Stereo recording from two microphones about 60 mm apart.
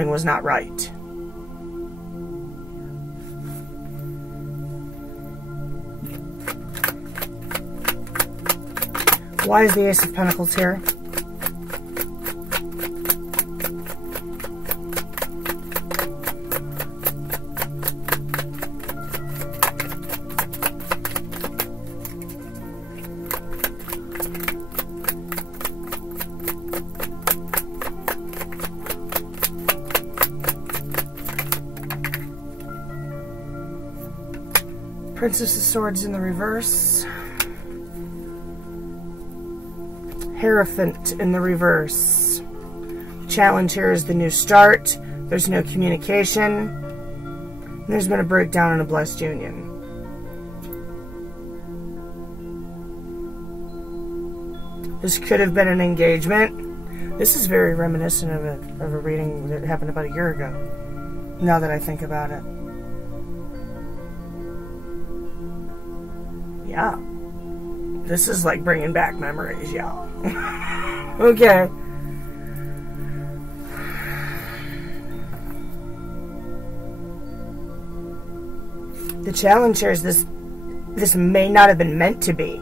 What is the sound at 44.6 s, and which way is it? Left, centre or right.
Speech, centre.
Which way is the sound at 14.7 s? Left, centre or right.
Centre.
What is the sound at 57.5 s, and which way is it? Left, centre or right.
Speech, centre.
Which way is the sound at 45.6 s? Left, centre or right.
Right.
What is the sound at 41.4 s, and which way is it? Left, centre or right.
Speech, centre.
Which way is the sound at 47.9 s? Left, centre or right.
Centre.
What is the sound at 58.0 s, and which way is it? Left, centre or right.
Speech, centre.